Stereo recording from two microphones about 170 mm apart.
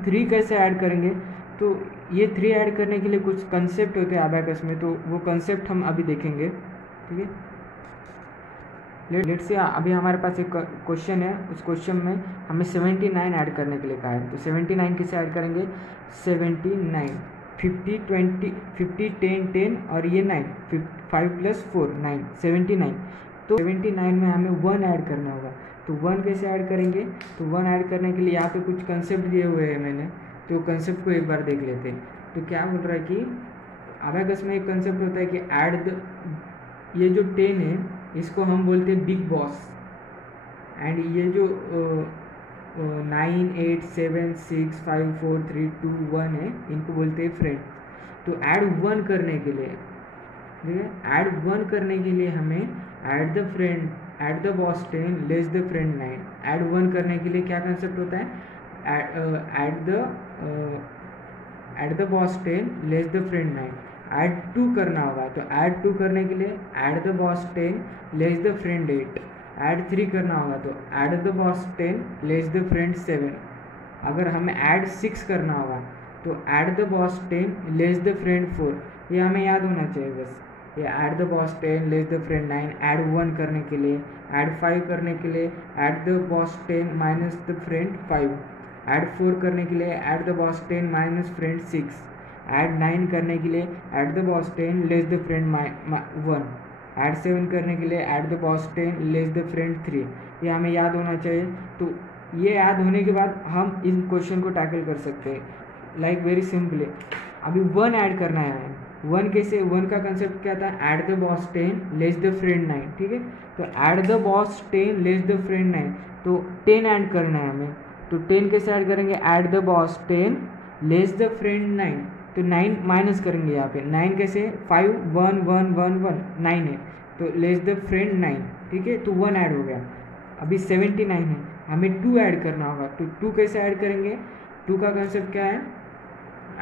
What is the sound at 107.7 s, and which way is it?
A man's voice, 35° left (ahead or behind).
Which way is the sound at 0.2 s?
40° left (ahead or behind).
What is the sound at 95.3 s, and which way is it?
A woman's voice, 40° left (ahead or behind).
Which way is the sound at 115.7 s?
35° left (ahead or behind).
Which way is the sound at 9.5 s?
30° left (ahead or behind).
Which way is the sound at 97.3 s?
65° left (ahead or behind).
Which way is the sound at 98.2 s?
40° left (ahead or behind).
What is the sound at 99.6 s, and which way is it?
Speech, 70° left (ahead or behind).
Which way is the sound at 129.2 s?
55° left (ahead or behind).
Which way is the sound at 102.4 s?
50° left (ahead or behind).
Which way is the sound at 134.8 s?
70° left (ahead or behind).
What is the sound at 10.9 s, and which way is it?
A woman's voice, 35° left (ahead or behind).